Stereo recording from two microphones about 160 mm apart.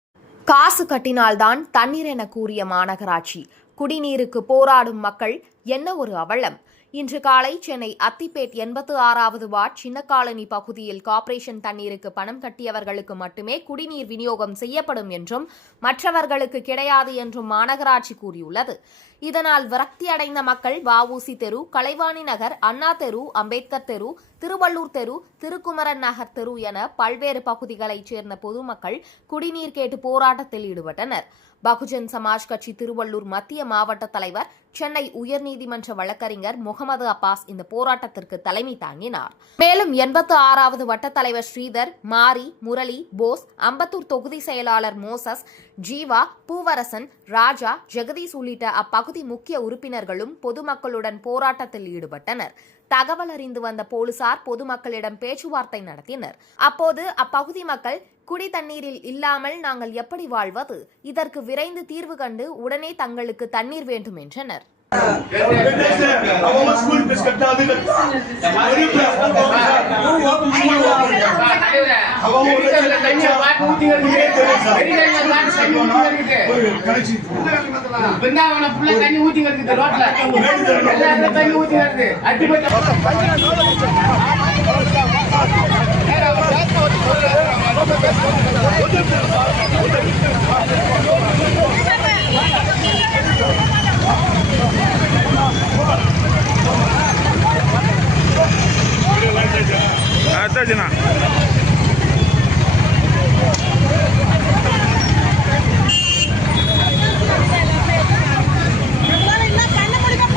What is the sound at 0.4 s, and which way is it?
A woman's voice, 10° left (ahead or behind).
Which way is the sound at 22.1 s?
30° left (ahead or behind).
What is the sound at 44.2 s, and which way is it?
A woman's voice, 25° left (ahead or behind).